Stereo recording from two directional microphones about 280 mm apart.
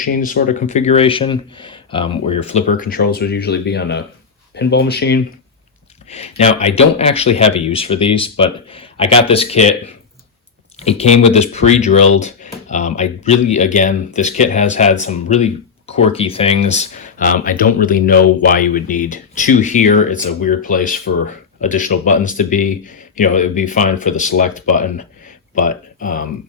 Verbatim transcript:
machine sort of configuration, um, where your flipper controls would usually be on a pinball machine. Now, I don't actually have a use for these, but I got this kit. It came with this pre-drilled. Um, I really, again, this kit has had some really quirky things. Um, I don't really know why you would need two here. It's a weird place for additional buttons to be. You know, it would be fine for the select button, but um,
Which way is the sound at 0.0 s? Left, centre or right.
Left.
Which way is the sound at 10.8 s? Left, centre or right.
Left.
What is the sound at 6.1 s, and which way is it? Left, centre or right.
Speech, left.